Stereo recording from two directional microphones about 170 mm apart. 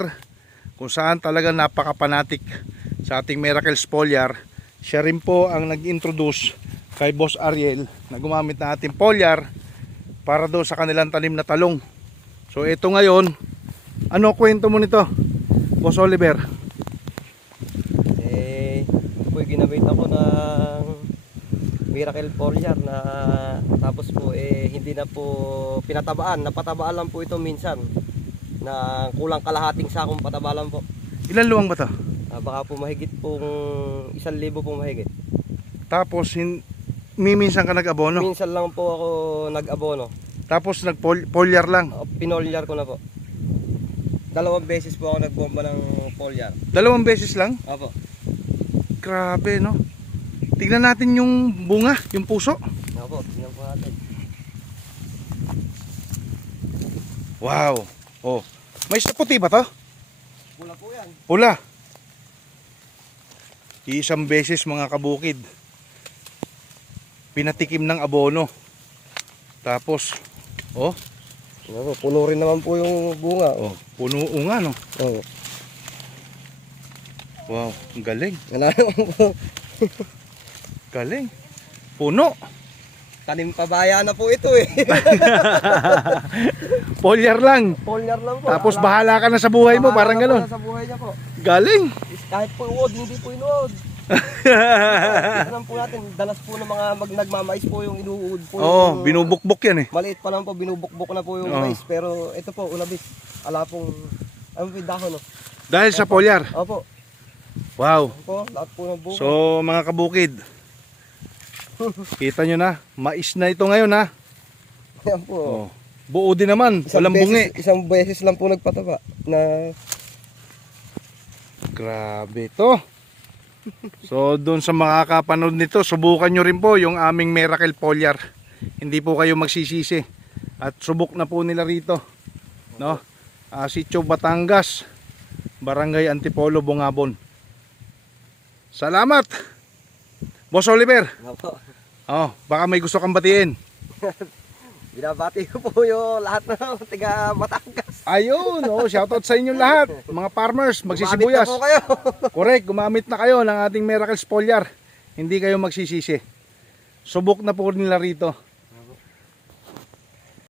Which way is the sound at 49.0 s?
10° left (ahead or behind).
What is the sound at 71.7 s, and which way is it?
Speech, 20° left (ahead or behind).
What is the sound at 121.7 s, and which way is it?
Speech, 5° right (ahead or behind).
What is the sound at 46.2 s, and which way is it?
Speech, 90° left.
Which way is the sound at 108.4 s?
25° left (ahead or behind).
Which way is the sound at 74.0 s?
Centre (ahead or behind).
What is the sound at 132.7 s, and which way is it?
Speech, centre (ahead or behind).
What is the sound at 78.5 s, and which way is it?
Speech, 85° left.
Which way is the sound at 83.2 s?
90° left.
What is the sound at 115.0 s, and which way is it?
Speech, 35° left (ahead or behind).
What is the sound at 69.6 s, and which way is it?
Speech, 5° left (ahead or behind).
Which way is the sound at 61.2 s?
10° left (ahead or behind).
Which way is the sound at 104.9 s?
25° left (ahead or behind).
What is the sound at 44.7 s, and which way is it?
Speech, 90° left.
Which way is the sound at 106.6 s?
15° left (ahead or behind).